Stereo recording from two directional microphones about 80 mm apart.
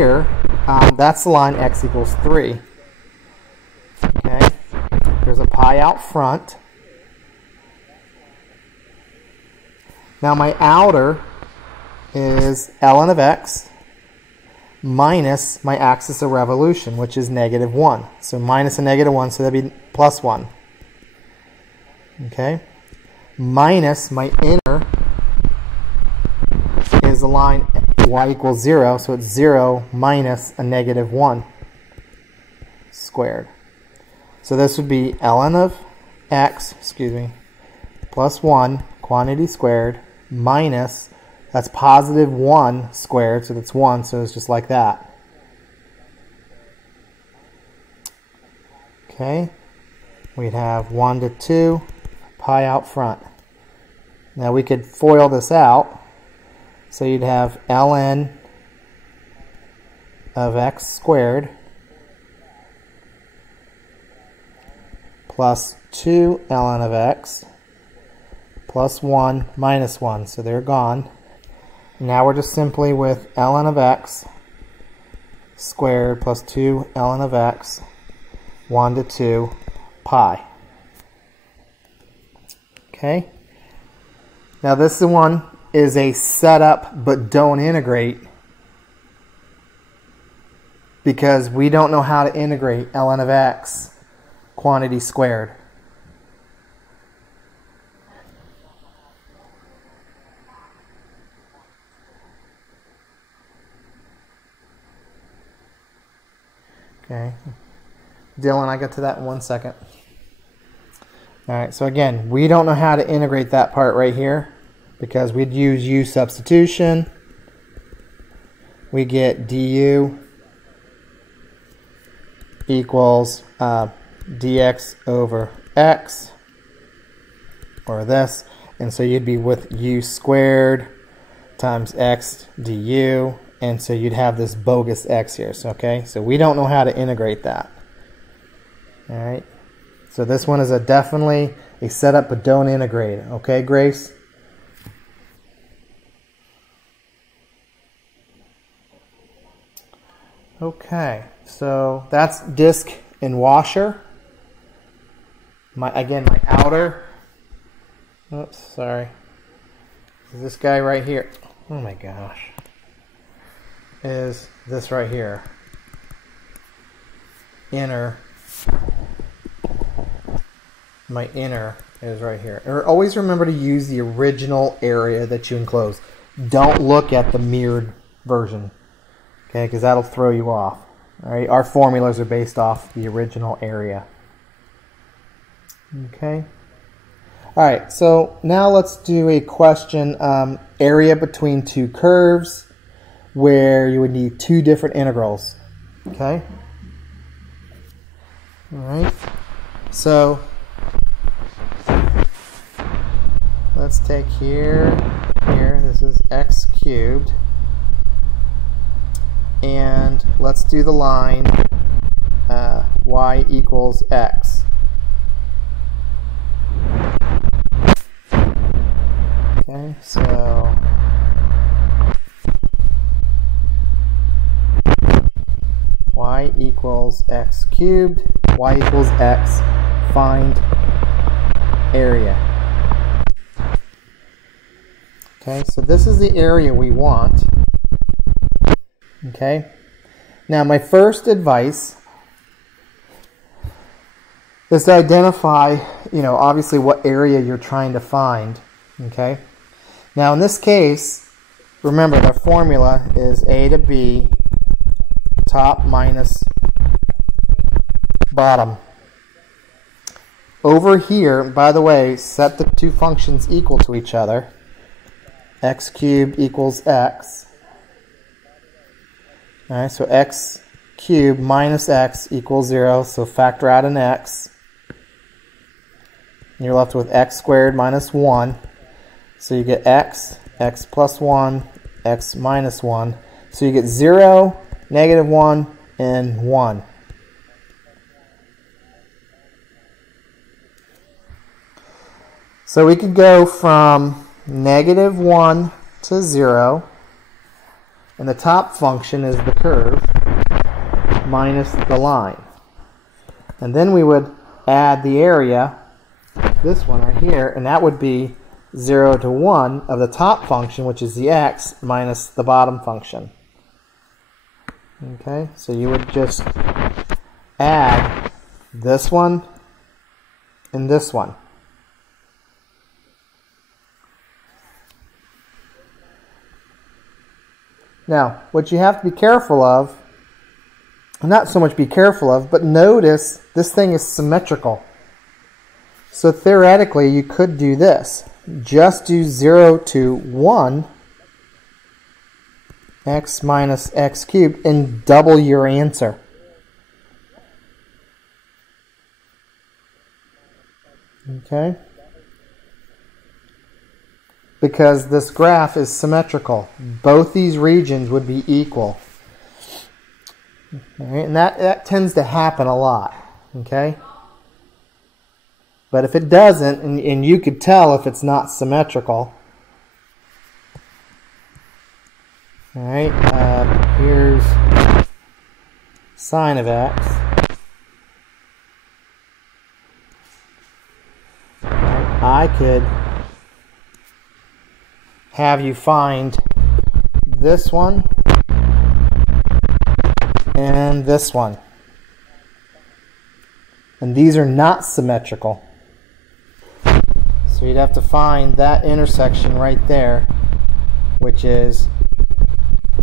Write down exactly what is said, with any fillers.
here, um, that's the line x equals three. Okay, there's a pi out front. Now my outer is ln of x minus my axis of revolution, which is negative one. So minus a negative one, so that'd be plus one. Okay, minus my inner is the line y equals zero, so it's zero minus a negative one squared. So this would be ln of x, excuse me, plus one quantity squared minus, that's positive one squared, so that's one, so it's just like that. Okay, we'd have one to two, pi out front. Now we could FOIL this out. So you'd have ln of x squared plus two ln of x plus one minus one. So they're gone. Now we're just simply with ln of x squared plus two ln of x, one to two, pi. Okay. Now this is one is a setup but don't integrate, because we don't know how to integrate ln of x quantity squared. Okay, Dylan, I get to that in one second. Alright, so again, we don't know how to integrate that part right here, because we'd use u substitution. We get du equals uh, dx over x, or this, and so you'd be with u squared times x du, and so you'd have this bogus x here. So okay, so we don't know how to integrate that. All right, so this one is a definitely a setup but don't integrate. Okay, Grace. Okay, so that's disc and washer. My again, my outer. Oops, sorry. This guy right here. Oh my gosh. Is this right here. Inner. My inner is right here. Or always remember to use the original area that you enclose. Don't look at the mirrored version. Okay, because that'll throw you off. All right, our formulas are based off the original area. Okay. All right, so now let's do a question, um, area between two curves, where you would need two different integrals. Okay. All right. So Let's take here, here, this is x cubed, and let's do the line uh, y equals x. Okay, so y equals x cubed, y equals x, find area. Okay, so this is the area we want. Okay, now my first advice is to identify, you know, obviously what area you're trying to find. Okay, now in this case, remember the formula is a to b, top minus bottom. Over here, by the way, set the two functions equal to each other. X cubed equals x. Alright, so x cubed minus x equals zero, so factor out an x. And you're left with x squared minus one. So you get x, x plus one, x minus one. So you get zero, negative one, and one. So we could go from negative one to zero, and the top function is the curve minus the line. And then we would add the area, this one right here, and that would be zero to one of the top function, which is the x, minus the bottom function. Okay, so you would just add this one and this one. Now, what you have to be careful of, not so much be careful of, but notice this thing is symmetrical. So theoretically, you could do this. Just do zero to one, x minus x cubed, and double your answer. Okay? Because this graph is symmetrical. Both these regions would be equal. Okay? And that, that tends to happen a lot. Okay? But if it doesn't, and, and you could tell if it's not symmetrical. Alright, uh, here's sine of x. I could have you find this one and this one. And these are not symmetrical. So you'd have to find that intersection right there, which is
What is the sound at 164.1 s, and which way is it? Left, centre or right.
Speech, left.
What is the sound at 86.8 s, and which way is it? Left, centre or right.
A man's voice, centre.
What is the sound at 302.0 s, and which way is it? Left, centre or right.
Speech, left.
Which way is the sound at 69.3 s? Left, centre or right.
Centre.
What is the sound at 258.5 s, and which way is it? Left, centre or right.
A man's voice, centre.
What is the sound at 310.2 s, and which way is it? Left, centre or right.
Speech, centre.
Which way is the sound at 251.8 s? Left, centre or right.
Centre.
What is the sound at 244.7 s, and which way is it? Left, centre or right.
Speech, left.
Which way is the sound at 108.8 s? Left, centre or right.
Centre.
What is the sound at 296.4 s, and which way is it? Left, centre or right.
Speech, left.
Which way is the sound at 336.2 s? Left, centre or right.
Left.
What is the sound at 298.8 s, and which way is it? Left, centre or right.
Speech, left.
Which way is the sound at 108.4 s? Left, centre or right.
Centre.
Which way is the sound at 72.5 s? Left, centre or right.
Left.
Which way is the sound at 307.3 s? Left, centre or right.
Left.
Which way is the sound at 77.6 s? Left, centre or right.
Right.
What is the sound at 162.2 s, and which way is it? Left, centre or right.
Speech, left.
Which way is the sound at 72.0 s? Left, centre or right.
Left.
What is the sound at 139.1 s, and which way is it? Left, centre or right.
Speech, centre.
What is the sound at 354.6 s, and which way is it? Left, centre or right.
Speech, left.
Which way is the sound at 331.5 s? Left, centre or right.
Left.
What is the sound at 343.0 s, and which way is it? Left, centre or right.
Speech, centre.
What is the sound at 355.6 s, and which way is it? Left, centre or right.
Speech, left.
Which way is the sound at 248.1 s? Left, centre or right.
Left.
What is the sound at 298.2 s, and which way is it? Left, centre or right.
Speech, left.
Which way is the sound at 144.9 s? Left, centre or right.
Centre.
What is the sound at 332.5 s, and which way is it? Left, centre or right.
Speech, left.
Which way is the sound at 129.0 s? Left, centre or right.
Centre.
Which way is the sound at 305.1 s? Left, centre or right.
Left.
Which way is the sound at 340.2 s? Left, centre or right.
Centre.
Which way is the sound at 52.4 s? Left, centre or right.
Centre.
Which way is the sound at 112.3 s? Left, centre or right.
Centre.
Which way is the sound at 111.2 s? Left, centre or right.
Centre.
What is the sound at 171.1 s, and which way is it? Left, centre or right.
Speech, left.